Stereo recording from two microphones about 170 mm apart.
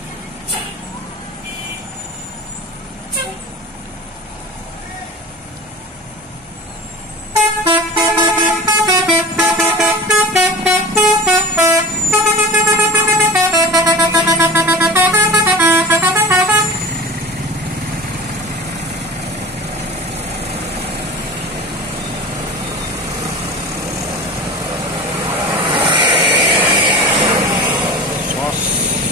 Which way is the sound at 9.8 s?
5° right (ahead or behind).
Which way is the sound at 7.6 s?
30° right (ahead or behind).